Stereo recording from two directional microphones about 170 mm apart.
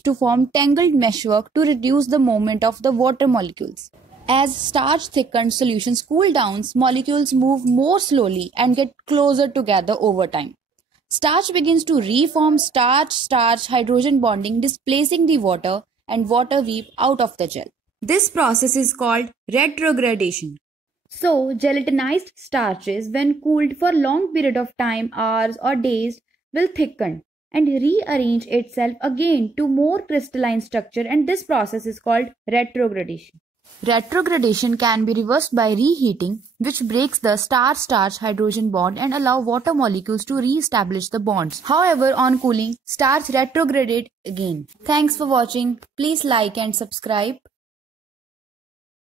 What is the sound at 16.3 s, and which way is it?
Speech, 30° right (ahead or behind).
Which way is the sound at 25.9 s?
85° right.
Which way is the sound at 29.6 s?
10° left (ahead or behind).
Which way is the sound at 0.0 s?
20° right (ahead or behind).